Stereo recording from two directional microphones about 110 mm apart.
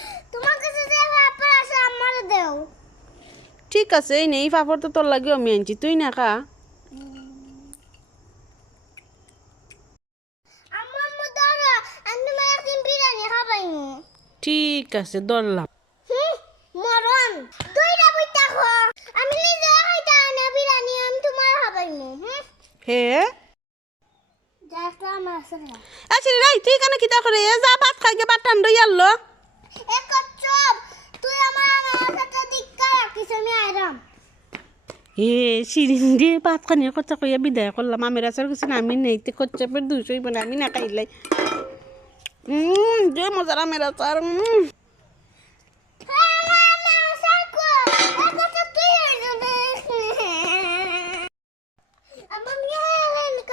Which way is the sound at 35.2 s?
5° left (ahead or behind).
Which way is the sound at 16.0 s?
35° left (ahead or behind).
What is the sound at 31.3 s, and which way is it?
Child singing, 30° left (ahead or behind).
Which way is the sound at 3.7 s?
5° left (ahead or behind).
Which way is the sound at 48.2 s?
30° left (ahead or behind).